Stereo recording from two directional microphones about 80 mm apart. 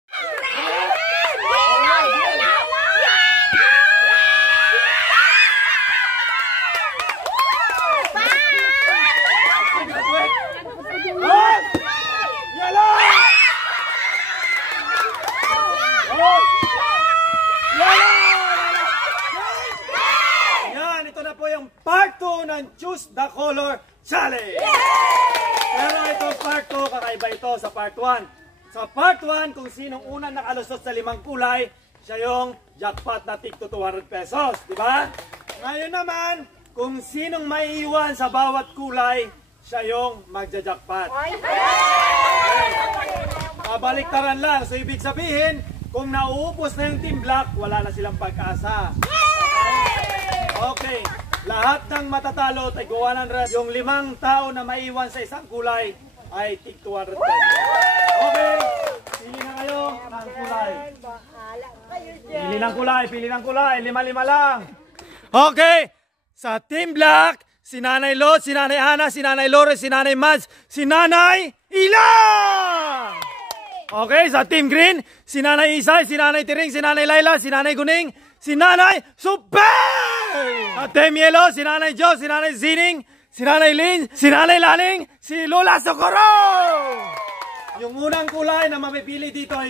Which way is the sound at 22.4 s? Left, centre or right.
Left.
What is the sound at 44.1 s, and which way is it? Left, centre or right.
Speech, left.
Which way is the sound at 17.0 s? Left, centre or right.
Right.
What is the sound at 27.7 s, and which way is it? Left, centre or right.
Speech, left.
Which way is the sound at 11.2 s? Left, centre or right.
Right.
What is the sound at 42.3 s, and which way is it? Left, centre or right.
Run, left.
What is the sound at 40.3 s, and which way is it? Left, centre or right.
Speech, left.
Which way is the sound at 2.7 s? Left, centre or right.
Left.